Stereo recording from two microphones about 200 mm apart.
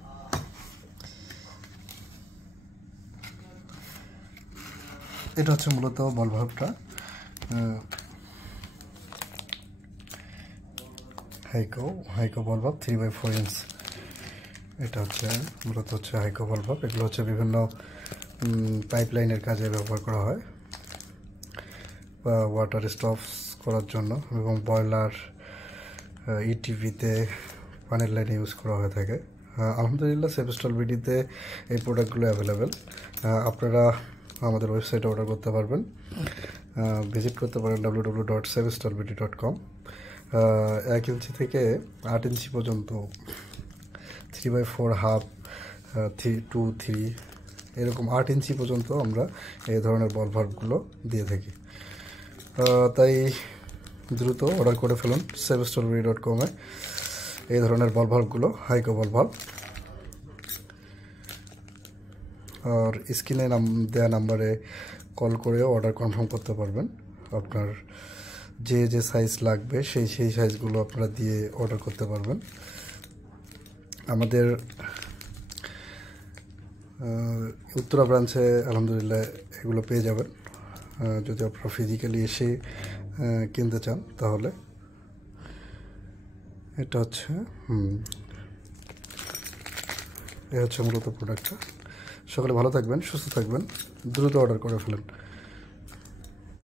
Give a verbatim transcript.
এটা হচ্ছে মূলত বল ভাল্বটা। Haiko Haiko ball valve three by four inch. এটা হচ্ছে মূলত হচ্ছে হাইকো বল ভাল্ব। এগুলো হচ্ছে বিভিন্ন পাইপলাইনের কাজে ব্যবহার করা হয়, বা ওয়াটার স্টপস করার জন্য, এবং বয়লার ইটিভিতে পানির লাইনে ইউজ করা হয়ে থাকে। আলহামদুলিল্লাহ সেভেস্টল বিডিতে এই প্রোডাক্টগুলো অ্যাভেলেবেল। আপনারা আমাদের ওয়েবসাইটে অর্ডার করতে পারবেন, ভিজিট করতে পারেন W W W dot সেভেস্টল BD dot com. এক ইঞ্চি থেকে আট ইঞ্চি পর্যন্ত three by four half three two three এরকম আট ইঞ্চি পর্যন্ত আমরা এই ধরনের বল ভাল্বগুলো দিয়ে থাকি। তাই দ্রুত অর্ডার করে ফেলুন সেভেস্টল বিডি ডট কমে এই ধরনের বল ভাল্বগুলো, হাইকো বল ভাল্ব। আর স্ক্রিনে নাম দেওয়া নাম্বারে কল করেও অর্ডার কনফার্ম করতে পারবেন। আপনার যে যে সাইজ লাগবে সেই সেই সাইজগুলো আপনারা দিয়ে অর্ডার করতে পারবেন। আমাদের উত্তরা ব্রাঞ্চে আলহামদুলিল্লাহ এগুলো পেয়ে যাবেন। যদি আপনারা ফিজিক্যালি এসে কিনতে চান তাহলে এটা হচ্ছে হুম এ হচ্ছে মূলত প্রোডাক্টটা। সকলে ভালো থাকবেন, সুস্থ থাকবেন, দ্রুত অর্ডার করে ফেলেন।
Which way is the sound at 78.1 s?
5° right (ahead or behind).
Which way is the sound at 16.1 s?
5° right (ahead or behind).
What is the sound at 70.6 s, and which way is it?
Speech, 15° right (ahead or behind).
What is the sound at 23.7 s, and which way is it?
Speech, centre (ahead or behind).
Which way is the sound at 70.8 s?
Centre (ahead or behind).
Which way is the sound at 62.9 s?
Centre (ahead or behind).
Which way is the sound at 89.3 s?
Centre (ahead or behind).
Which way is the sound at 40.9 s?
Centre (ahead or behind).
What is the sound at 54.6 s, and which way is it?
Speech, 15° right (ahead or behind).